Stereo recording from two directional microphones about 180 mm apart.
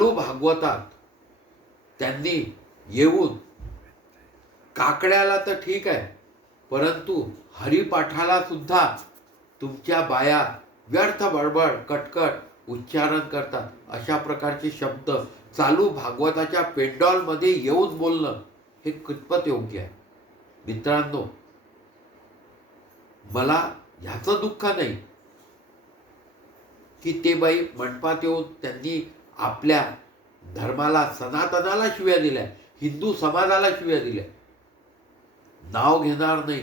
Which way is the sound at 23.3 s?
20° left (ahead or behind).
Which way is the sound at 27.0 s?
20° left (ahead or behind).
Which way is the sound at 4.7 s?
20° left (ahead or behind).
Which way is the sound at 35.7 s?
20° left (ahead or behind).